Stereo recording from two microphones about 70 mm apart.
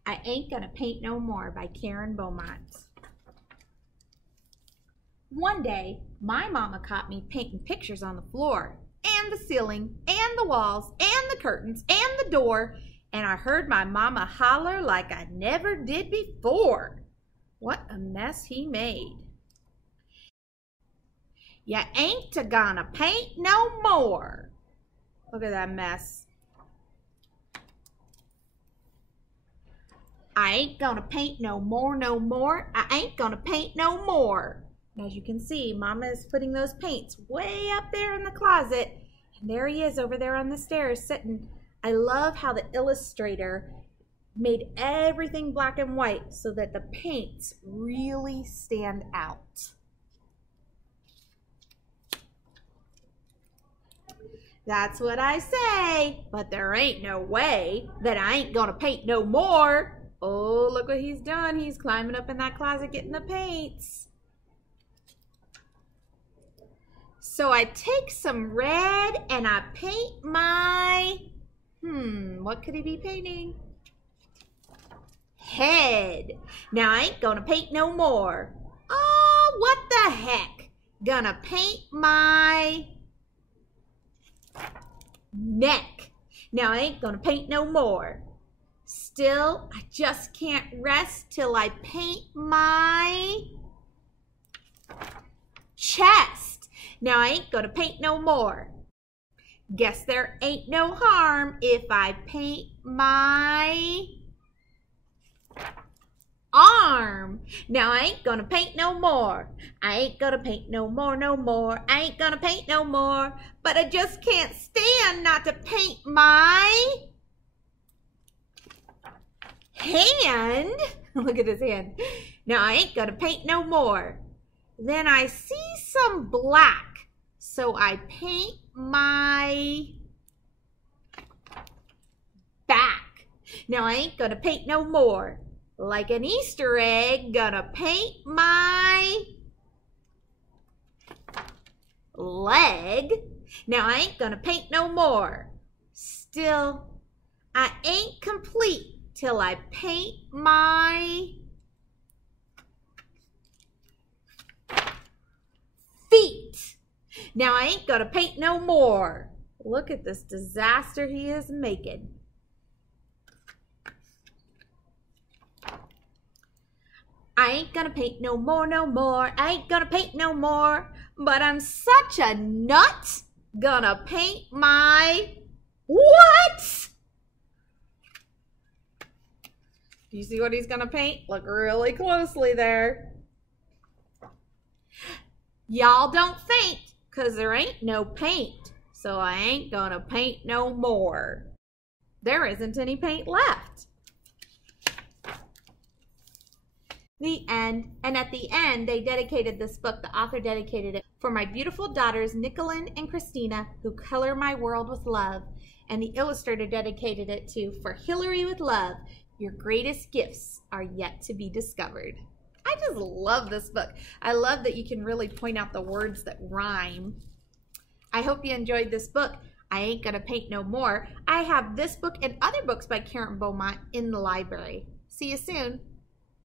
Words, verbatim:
I Ain't Gonna Paint No More by Karen Beaumont. One day, my mama caught me painting pictures on the floor, and the ceiling, and the walls, and the curtains, and the door, and I heard my mama holler like I never did before. What a mess he made. Ya ain't gonna paint no more. Look at that mess. I ain't gonna paint no more, no more. I ain't gonna paint no more. And as you can see, Mama is putting those paints way up there in the closet. And there he is over there on the stairs sitting. I love how the illustrator made everything black and white so that the paints really stand out. That's what I say, but there ain't no way that I ain't gonna paint no more. Oh, look what he's done. He's climbing up in that closet getting the paints. So I take some red and I paint my, hmm, what could he be painting? Head. Now I ain't gonna paint no more. Oh, what the heck? Gonna paint my neck. Now I ain't gonna paint no more. Still, I just can't rest till I paint my chest. Now I ain't gonna paint no more. Guess there ain't no harm if I paint my arm. Now I ain't gonna paint no more. I ain't gonna paint no more, no more. I ain't gonna paint no more. But I just can't stand not to paint my hand. Look at his hand. Now I ain't gonna paint no more. Then I see some black, so I paint my back. Now I ain't gonna paint no more. Like an Easter egg, gonna paint my leg. Now I ain't gonna paint no more. Still, I ain't complete till I paint my feet. Now I ain't gonna paint no more. Look at this disaster he is making. I ain't gonna paint no more, no more. I ain't gonna paint no more. But I'm such a nut. Gonna paint my what? Do you see what he's gonna paint? Look really closely there. Y'all don't faint, cause there ain't no paint. So I ain't gonna paint no more. There isn't any paint left. The end. And at the end, they dedicated this book, the author dedicated it for my beautiful daughters, Nicolyn and Christina, who color my world with love. And the illustrator dedicated it to, for Hillary with love, your greatest gifts are yet to be discovered. I just love this book. I love that you can really point out the words that rhyme. I hope you enjoyed this book. I Ain't Gonna Paint No More. I have this book and other books by Karen Beaumont in the library. See you soon.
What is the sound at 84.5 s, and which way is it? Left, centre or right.
Squish, centre.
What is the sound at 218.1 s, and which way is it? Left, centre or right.
A woman's voice, right.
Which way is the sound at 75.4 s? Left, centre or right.
Right.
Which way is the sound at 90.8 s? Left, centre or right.
Centre.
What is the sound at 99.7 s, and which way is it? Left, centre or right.
A woman's voice, right.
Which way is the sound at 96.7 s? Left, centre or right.
Right.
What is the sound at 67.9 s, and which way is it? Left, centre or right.
A woman's voice, right.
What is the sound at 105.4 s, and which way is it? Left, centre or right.
Door, centre.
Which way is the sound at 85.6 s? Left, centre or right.
Centre.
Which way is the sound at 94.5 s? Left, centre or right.
Centre.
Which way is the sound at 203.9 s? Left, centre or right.
Centre.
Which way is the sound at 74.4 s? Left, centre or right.
Centre.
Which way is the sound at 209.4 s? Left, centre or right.
Right.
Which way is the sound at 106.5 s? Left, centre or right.
Centre.